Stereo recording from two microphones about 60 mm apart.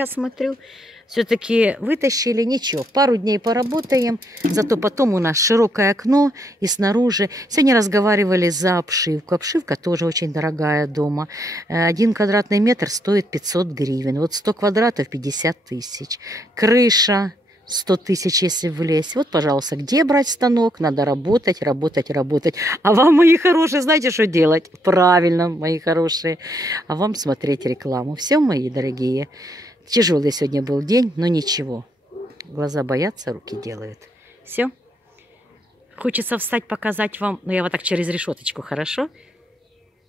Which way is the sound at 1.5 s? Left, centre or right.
Right.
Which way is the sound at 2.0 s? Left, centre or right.
Right.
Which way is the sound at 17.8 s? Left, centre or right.
Right.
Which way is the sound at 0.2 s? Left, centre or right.
Centre.